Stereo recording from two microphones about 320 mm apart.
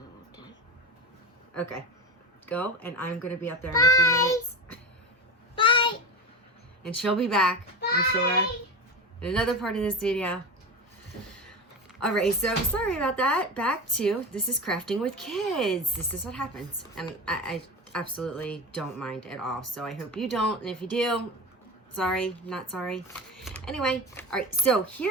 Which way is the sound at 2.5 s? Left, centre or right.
Centre.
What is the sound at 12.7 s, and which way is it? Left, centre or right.
Speech, centre.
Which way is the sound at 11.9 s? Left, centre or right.
Centre.